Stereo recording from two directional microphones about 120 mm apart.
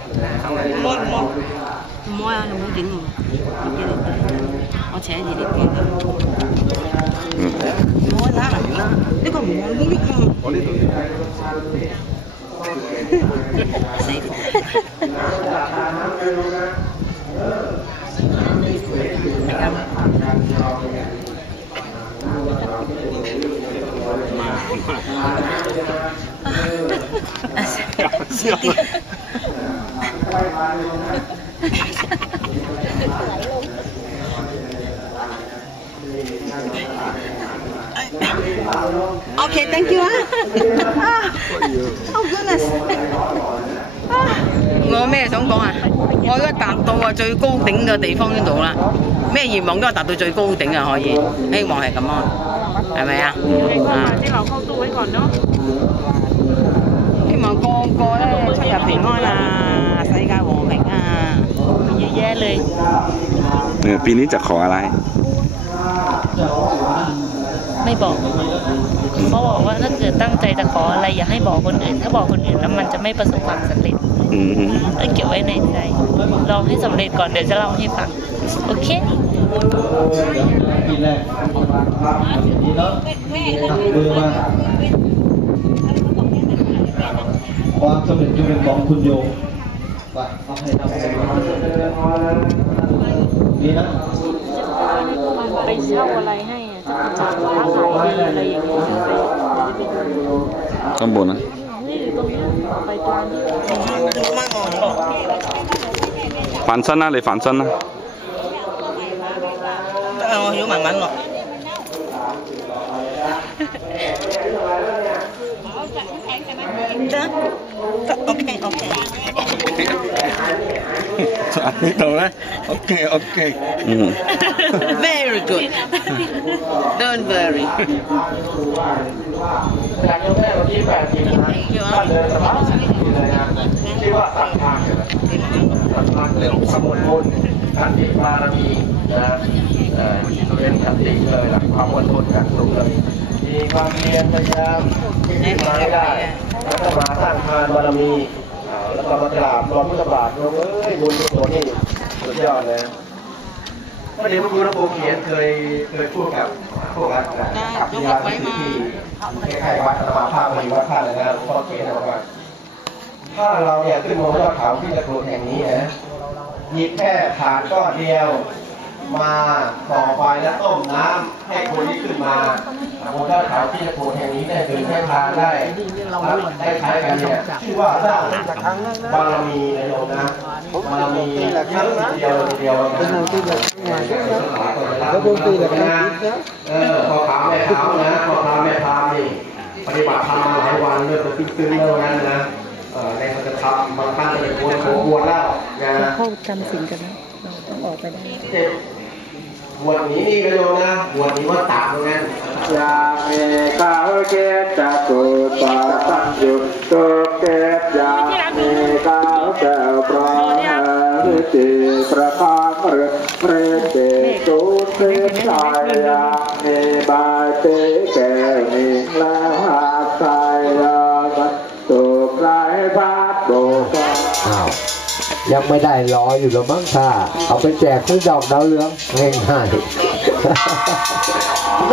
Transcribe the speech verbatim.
摸摸呀，冇整喎，我請住你見到。摸啦，呢個唔摸呢啲嘅。我呢度死火。係啊。笑啲。Okay, thank you. Ah, oh goodness. 我咩想講啊？我而家達到啊最高頂嘅地方呢度啦，咩願望都係達到最高頂啊！可以，希望係咁啊，係咪啊？啊！啲流溝都會còn咯。希望個個咧出入平安啊，世界和平啊，เยอะแยะเลยเนี่ยปีนี้จะขออะไรไม่บอกเขาบอกว่าถ้าเกิดตั้งใจจะขออะไรอย่าให้บอกคนอื่นถ้าบอกคนอื่นแล้วมันจะไม่ประสบความสำเร็จต้องเก็บไว้ในใจลองให้สำเร็จก่อนเดี๋ยวจะเล่าให้ฟังโอเคความสำเร็จจะเป็นของคุณโยมว่าเอาให้ทำดีนะไปเช่าอะไรให้จากค้าขายดีอะไรอย่างเงี้ยข้างบนนะนี่อยู่ตรงนี้ไปกลาง反身啦，你反身啦。得啊，我要慢慢落。得，得 ，OK OK。喺呢度咧 ，OK OK。嗯。Very good. Don't worry. เรื่องสมุนบุญขันติบารมีนะเป็นขันติเลยหลักความอดทนกันสูงเลยมีความเพียรพยายามที่มาให้ได้แล้วก็มาสร้างทานบารมีแล้วก็มากราบรอพุทธบาทลงเอ้ยบุญตัวนี้สุดยอดเลยพระเดชพระคุณหลวงปู่เขียนเคยเคยพูดกับพวกเรากับญาติที่ใกล้ๆวัดมาภาพมาอยู่วัดท่าเลยนะหลวงพ่อเขียนบอกว่าถ้าเราเนี่ยขึ้นบนยอดเขาที่ตะกรุดแห่งนี้นะหยิบแค่ถาดก้อนเดียวมาต่อไฟและต้มน้ำให้คนที่ขึ้นมาบนยอดเขาที่ตะกรุดแห่งนี้ได้ดื่มได้ทานได้ได้ใช้กันเนี่ยชื่อว่าสร้างบารมีในโลกนะบารมีเยอะเดียวเดียวนะแล้วดูตีแบบนี้เออพอขาวแม่ขาวนะพอขาวแม่พามนี่ปฏิบัติธรรมมาหลายวันเลยตัวตึงๆเลยนั้นนะในมันจะทำบางครั้งเลยปวดปวดแล้วนะเข้าจำศีลกันนะเราต้องออกไปได้บวชนี้นี่ก็โยมนะบวชนี้ว่าตามเหมือนกันยาเมกาเกจัตุตาตัญญูตุเกยาเมกาเจ้าพระฤทธิ์ประภาคฤทธิ์ตุเทชายาเมบาเตเกมิลาหาสายาตุกายบาดโบอ้าวยังไม่ได้รออยู่แล้วมั้งค่ะเอาไปแจกซื้อดอกดาวเรืองง่ายๆ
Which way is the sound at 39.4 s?
5° right (ahead or behind).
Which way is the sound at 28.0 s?
5° right (ahead or behind).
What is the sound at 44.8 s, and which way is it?
Speech, centre (ahead or behind).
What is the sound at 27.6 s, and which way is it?
Speech, 10° left (ahead or behind).